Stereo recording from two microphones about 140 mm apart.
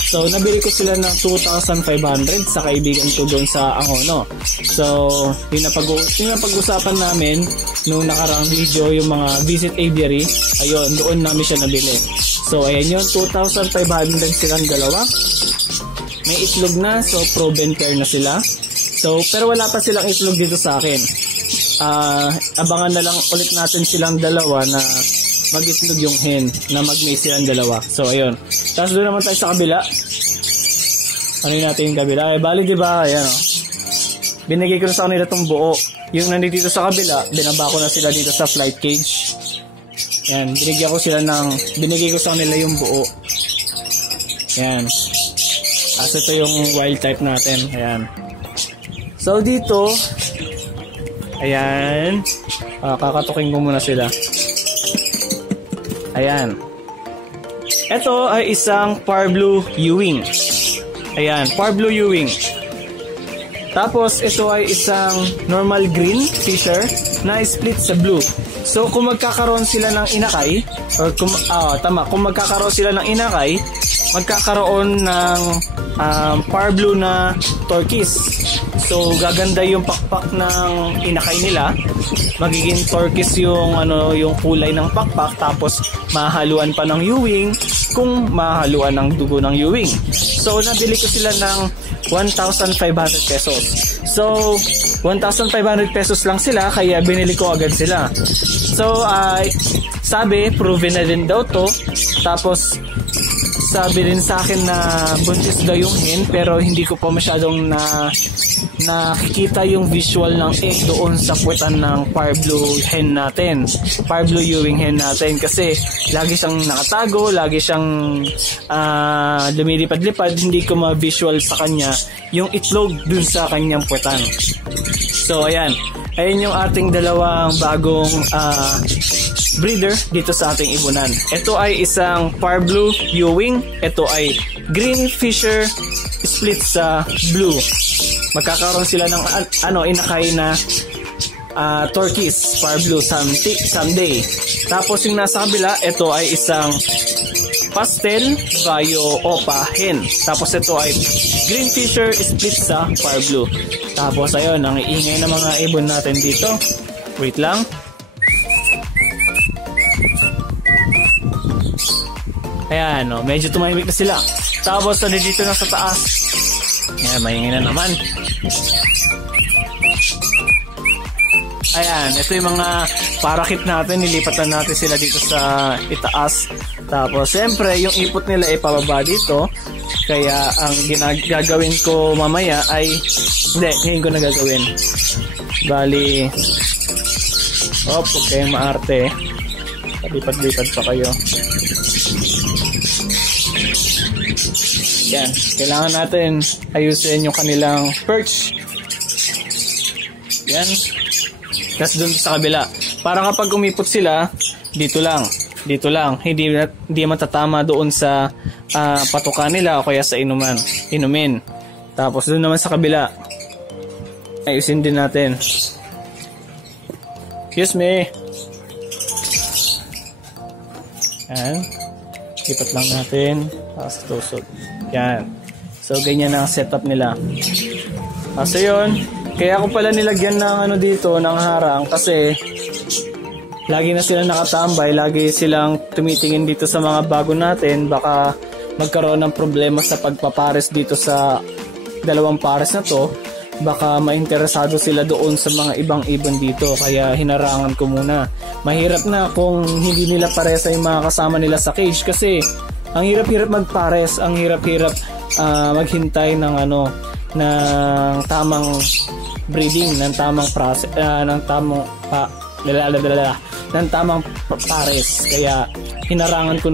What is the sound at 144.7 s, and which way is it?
Speech, 10° right (ahead or behind).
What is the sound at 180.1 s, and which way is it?
Music, 20° left (ahead or behind).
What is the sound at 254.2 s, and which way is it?
Speech, 45° right (ahead or behind).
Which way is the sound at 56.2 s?
20° right (ahead or behind).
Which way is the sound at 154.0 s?
30° right (ahead or behind).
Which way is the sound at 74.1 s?
Centre (ahead or behind).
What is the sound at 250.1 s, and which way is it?
Speech, 25° right (ahead or behind).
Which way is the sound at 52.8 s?
25° right (ahead or behind).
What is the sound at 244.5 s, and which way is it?
Speech, 20° right (ahead or behind).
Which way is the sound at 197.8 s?
20° right (ahead or behind).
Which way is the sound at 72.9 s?
20° right (ahead or behind).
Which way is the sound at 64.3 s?
30° right (ahead or behind).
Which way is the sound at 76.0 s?
15° right (ahead or behind).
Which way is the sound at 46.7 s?
65° right (ahead or behind).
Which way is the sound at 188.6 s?
5° right (ahead or behind).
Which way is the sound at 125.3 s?
15° right (ahead or behind).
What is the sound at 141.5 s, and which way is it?
Speech, 20° right (ahead or behind).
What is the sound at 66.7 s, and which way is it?
Speech, 25° right (ahead or behind).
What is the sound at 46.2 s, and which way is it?
Speech, 45° right (ahead or behind).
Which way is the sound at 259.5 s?
35° right (ahead or behind).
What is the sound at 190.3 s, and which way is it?
Speech, 15° right (ahead or behind).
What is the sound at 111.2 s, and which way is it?
Speech, 25° right (ahead or behind).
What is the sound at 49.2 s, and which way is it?
Speech, 25° right (ahead or behind).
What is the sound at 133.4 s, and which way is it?
Speech, 5° right (ahead or behind).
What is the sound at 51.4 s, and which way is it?
Speech, centre (ahead or behind).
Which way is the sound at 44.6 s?
50° right (ahead or behind).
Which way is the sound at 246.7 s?
45° right (ahead or behind).